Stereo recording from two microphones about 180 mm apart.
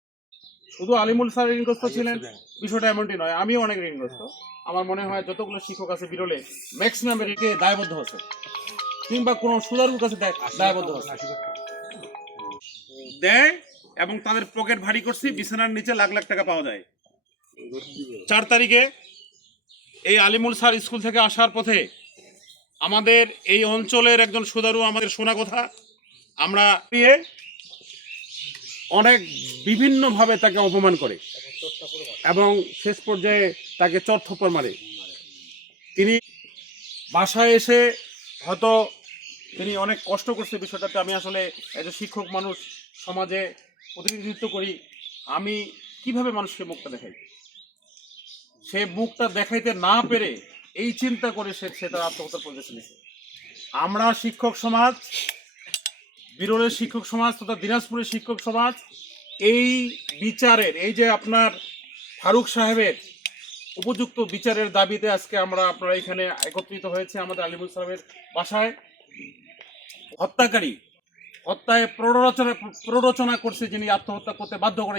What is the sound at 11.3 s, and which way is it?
Music, 40° left (ahead or behind).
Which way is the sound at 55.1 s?
70° left (ahead or behind).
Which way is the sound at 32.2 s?
45° right (ahead or behind).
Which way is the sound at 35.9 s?
45° right (ahead or behind).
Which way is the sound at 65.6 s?
35° left (ahead or behind).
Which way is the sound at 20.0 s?
45° left (ahead or behind).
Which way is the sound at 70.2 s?
15° left (ahead or behind).